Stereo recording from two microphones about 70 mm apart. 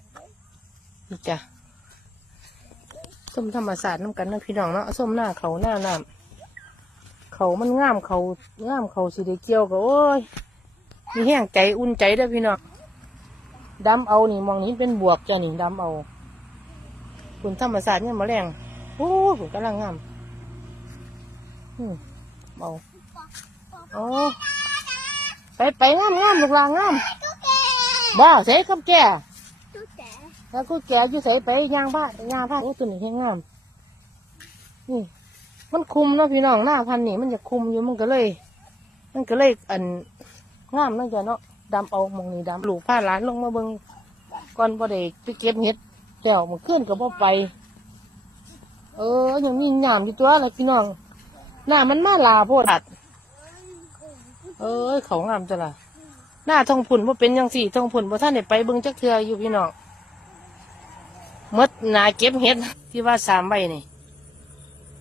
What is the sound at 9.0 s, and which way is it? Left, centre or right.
Speech, left.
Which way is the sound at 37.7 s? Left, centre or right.
Right.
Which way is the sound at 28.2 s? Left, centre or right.
Right.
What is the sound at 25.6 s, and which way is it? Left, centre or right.
Speech, right.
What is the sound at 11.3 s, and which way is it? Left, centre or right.
Speech, right.